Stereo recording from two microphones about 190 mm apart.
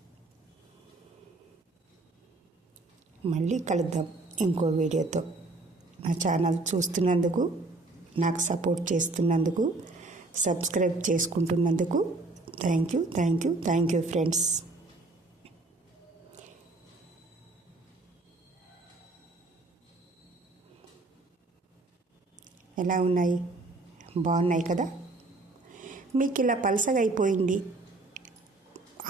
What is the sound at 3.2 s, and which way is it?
A woman's voice, 40° right (ahead or behind).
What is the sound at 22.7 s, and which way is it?
A woman's voice, 45° right (ahead or behind).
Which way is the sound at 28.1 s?
40° right (ahead or behind).